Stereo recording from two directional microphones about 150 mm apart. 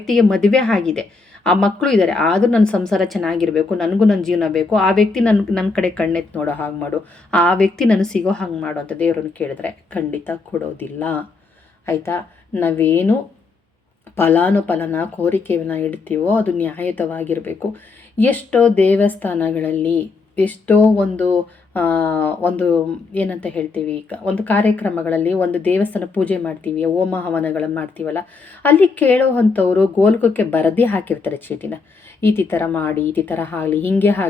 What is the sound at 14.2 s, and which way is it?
Speech, 10° left (ahead or behind).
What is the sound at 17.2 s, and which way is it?
A woman's voice, 15° left (ahead or behind).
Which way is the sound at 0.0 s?
Centre (ahead or behind).